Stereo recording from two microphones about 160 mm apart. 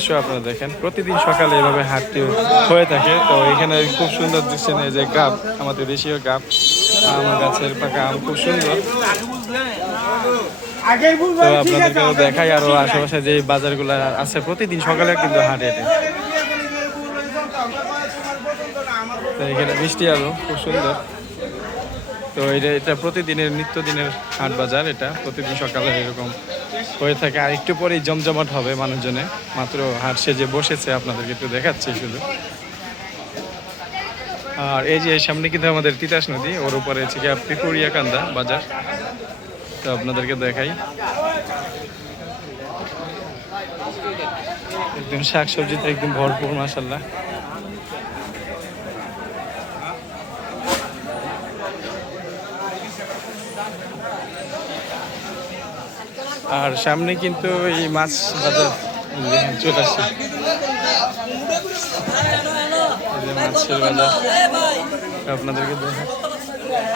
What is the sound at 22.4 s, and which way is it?
Speech, 15° right (ahead or behind).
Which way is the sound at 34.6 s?
15° right (ahead or behind).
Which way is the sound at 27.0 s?
15° right (ahead or behind).